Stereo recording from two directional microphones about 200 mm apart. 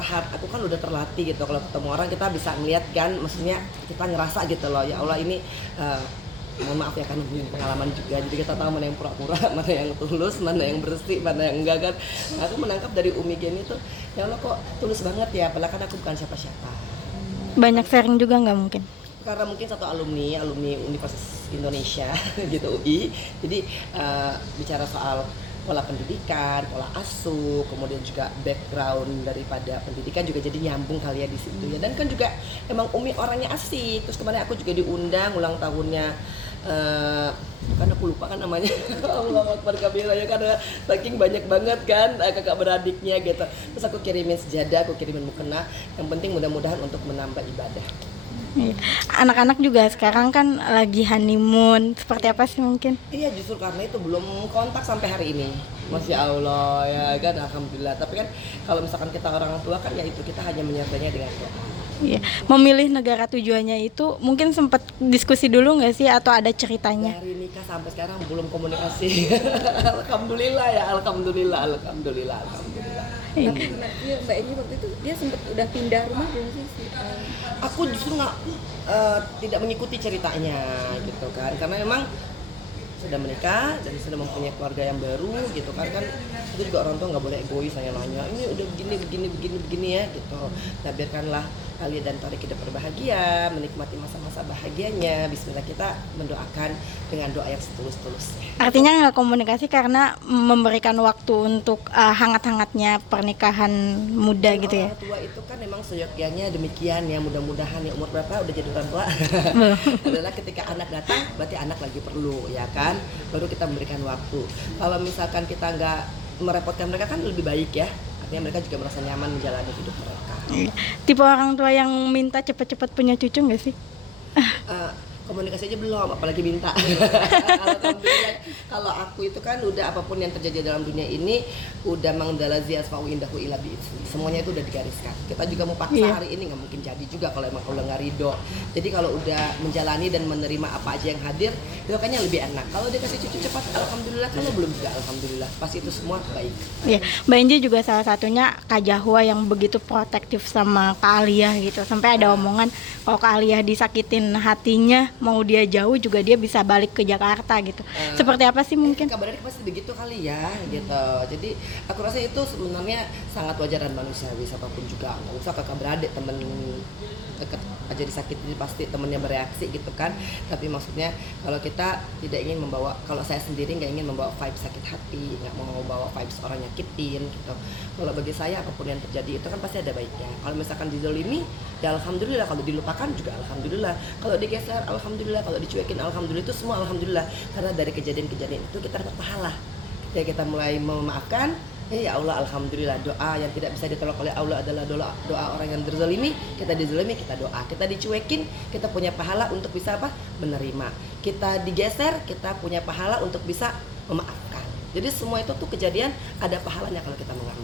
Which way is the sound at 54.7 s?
30° right (ahead or behind).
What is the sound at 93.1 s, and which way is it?
Speech, 35° right (ahead or behind).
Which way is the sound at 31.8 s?
30° right (ahead or behind).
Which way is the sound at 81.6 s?
30° right (ahead or behind).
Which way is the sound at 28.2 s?
30° right (ahead or behind).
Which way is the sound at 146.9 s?
35° left (ahead or behind).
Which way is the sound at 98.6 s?
35° left (ahead or behind).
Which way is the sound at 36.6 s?
30° right (ahead or behind).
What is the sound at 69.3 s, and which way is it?
Speech, 30° right (ahead or behind).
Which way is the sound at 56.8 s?
35° right (ahead or behind).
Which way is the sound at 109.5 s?
45° left (ahead or behind).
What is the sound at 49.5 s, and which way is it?
A woman's voice, 35° left (ahead or behind).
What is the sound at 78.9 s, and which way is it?
A woman's voice, 30° right (ahead or behind).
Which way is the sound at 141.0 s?
30° right (ahead or behind).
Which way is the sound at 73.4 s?
40° left (ahead or behind).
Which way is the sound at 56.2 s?
10° right (ahead or behind).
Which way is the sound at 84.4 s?
35° right (ahead or behind).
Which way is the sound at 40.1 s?
35° right (ahead or behind).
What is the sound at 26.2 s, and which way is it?
A man's voice, 35° right (ahead or behind).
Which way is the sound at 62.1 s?
30° left (ahead or behind).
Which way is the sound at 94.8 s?
35° right (ahead or behind).